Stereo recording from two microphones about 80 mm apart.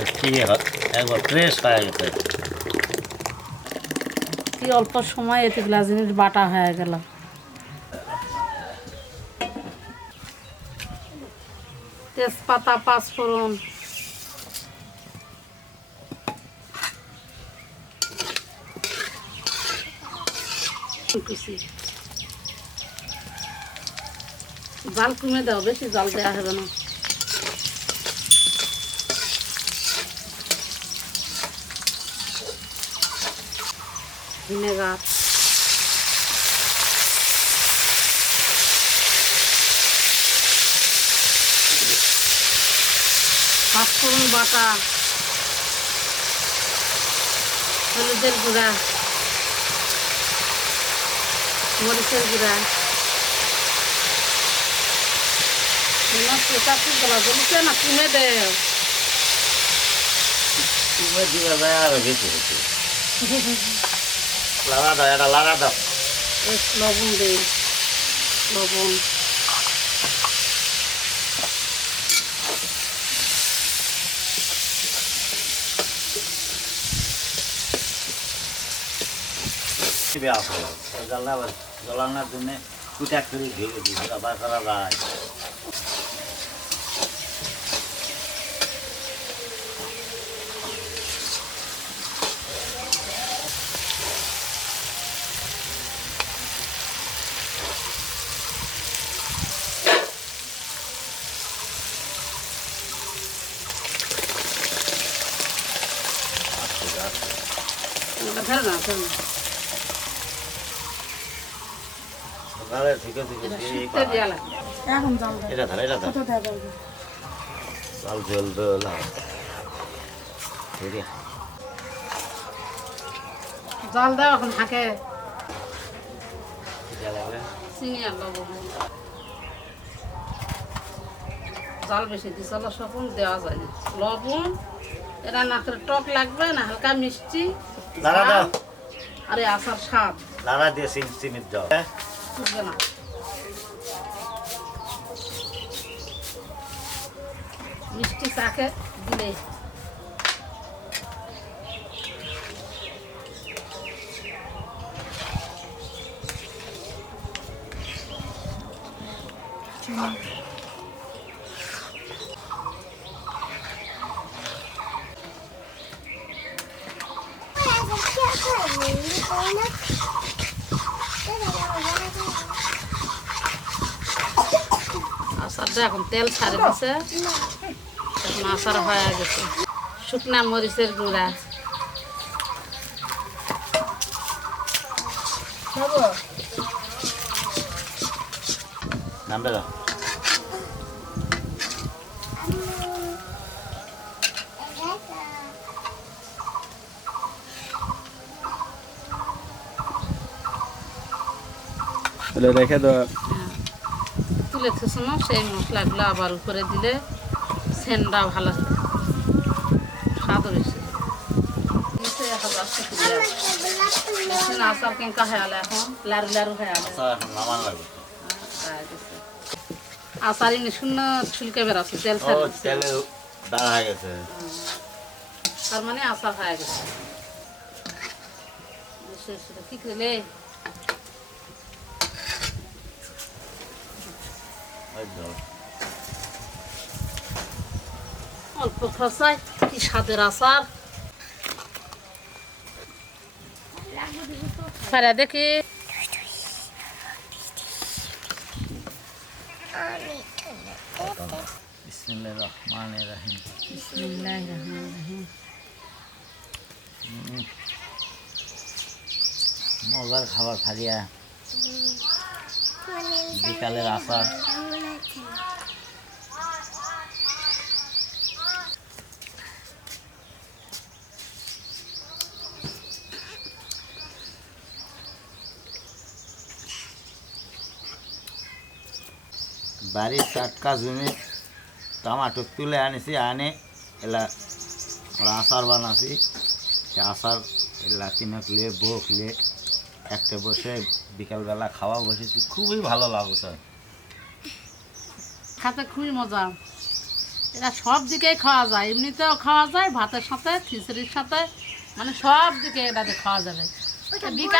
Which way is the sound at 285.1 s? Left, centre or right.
Right.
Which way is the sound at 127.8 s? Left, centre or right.
Centre.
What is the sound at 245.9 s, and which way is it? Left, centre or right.
Whispering, right.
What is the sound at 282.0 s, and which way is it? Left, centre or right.
Speech, centre.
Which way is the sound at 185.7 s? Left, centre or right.
Centre.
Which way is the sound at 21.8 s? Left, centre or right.
Centre.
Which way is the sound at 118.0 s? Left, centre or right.
Centre.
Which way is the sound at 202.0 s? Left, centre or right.
Centre.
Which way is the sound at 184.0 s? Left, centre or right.
Centre.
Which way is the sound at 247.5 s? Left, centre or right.
Right.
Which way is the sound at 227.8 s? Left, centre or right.
Centre.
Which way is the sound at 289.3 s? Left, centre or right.
Right.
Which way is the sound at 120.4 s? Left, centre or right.
Centre.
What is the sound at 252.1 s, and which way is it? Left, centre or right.
Speech, left.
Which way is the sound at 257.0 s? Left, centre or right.
Left.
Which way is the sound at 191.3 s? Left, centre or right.
Centre.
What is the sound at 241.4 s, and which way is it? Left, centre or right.
Skateboard, right.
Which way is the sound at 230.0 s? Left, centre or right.
Centre.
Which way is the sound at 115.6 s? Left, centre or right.
Centre.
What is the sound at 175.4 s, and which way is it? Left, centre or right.
Speech, centre.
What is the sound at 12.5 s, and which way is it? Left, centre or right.
A woman's voice, right.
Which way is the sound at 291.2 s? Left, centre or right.
Centre.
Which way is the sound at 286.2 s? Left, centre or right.
Right.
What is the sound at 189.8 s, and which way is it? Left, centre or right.
Filing, centre.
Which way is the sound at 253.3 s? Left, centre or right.
Left.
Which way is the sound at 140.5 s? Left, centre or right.
Centre.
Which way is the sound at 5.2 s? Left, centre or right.
Right.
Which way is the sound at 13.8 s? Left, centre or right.
Centre.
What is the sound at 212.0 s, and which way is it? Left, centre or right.
Speech, centre.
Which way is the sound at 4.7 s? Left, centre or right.
Centre.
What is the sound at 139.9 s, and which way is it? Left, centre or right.
A woman's voice, centre.